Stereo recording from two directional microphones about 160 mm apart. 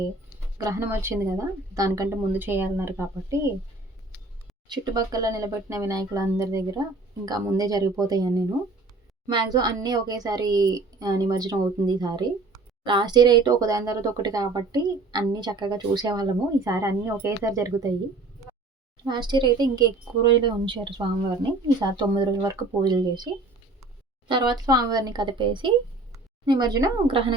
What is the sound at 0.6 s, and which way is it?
A woman's voice, 15° right (ahead or behind).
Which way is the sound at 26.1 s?
25° right (ahead or behind).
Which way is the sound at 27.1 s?
35° right (ahead or behind).